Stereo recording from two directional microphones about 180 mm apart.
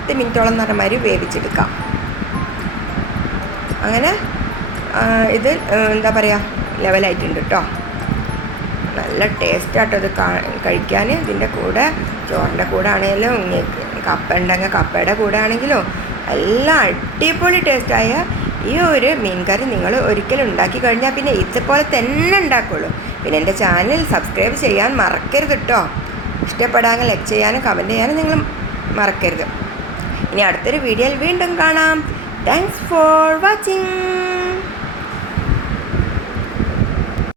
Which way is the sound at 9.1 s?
10° right (ahead or behind).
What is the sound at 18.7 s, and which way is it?
A woman's voice, 10° right (ahead or behind).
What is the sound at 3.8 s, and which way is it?
Speech, 15° right (ahead or behind).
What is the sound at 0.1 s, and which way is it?
Speech, 15° right (ahead or behind).